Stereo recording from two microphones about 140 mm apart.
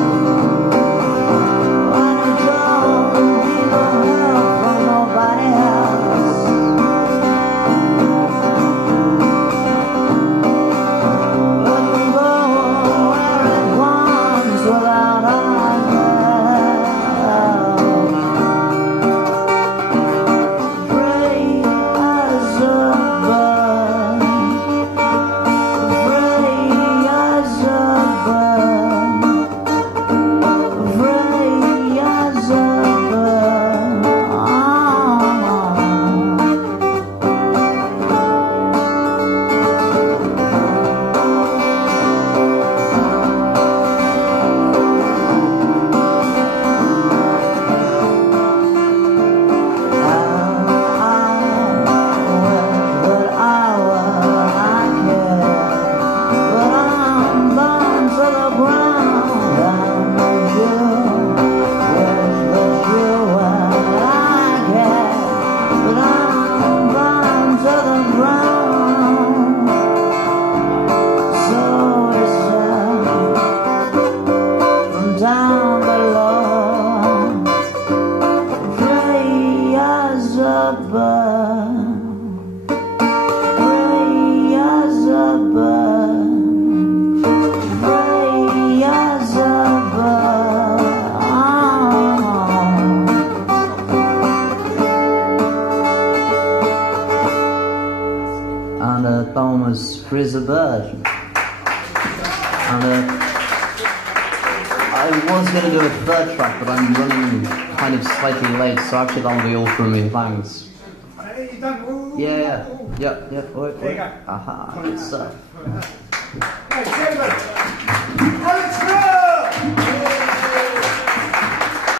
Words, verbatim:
And uh, Thomas free as a bird. And uh, I was going to do a third track, but I'm running kind of slightly late, so actually that'll be all from me. Thanks. Yeah, yeah, yeah, yeah. Wait, wait. Aha, good stuff.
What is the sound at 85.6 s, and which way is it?
Music, 50° right (ahead or behind).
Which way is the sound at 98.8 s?
25° right (ahead or behind).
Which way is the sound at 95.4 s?
55° right (ahead or behind).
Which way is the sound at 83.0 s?
50° right (ahead or behind).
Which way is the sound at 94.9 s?
30° right (ahead or behind).